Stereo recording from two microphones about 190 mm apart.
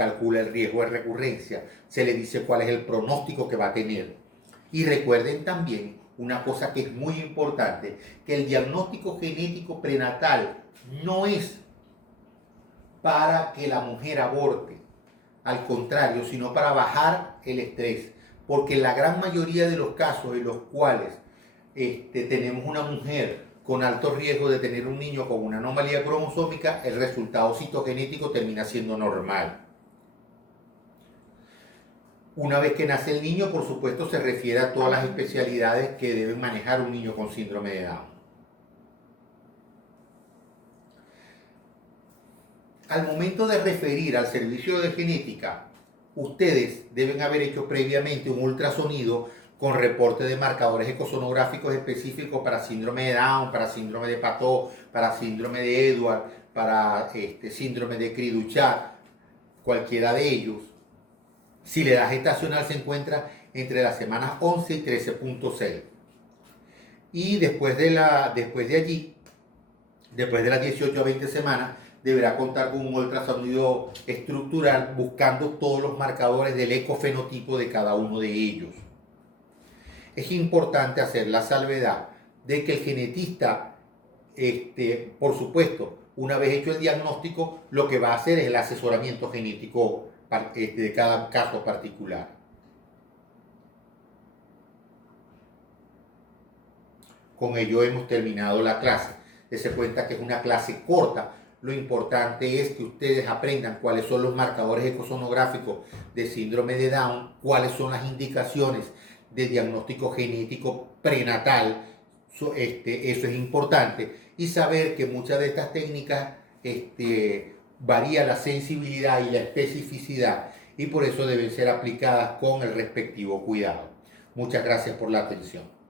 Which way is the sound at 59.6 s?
60° right (ahead or behind).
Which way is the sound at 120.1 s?
60° right (ahead or behind).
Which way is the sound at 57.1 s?
60° right (ahead or behind).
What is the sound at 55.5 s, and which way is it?
Speech, 60° right (ahead or behind).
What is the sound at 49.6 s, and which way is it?
Speech, 60° right (ahead or behind).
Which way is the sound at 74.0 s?
60° right (ahead or behind).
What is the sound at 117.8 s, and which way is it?
Speech, 60° right (ahead or behind).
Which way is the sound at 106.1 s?
60° right (ahead or behind).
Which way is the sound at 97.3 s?
60° right (ahead or behind).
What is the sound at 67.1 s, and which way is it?
Speech, 60° right (ahead or behind).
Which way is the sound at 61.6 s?
60° right (ahead or behind).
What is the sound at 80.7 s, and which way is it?
Speech, 60° right (ahead or behind).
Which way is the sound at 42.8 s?
60° right (ahead or behind).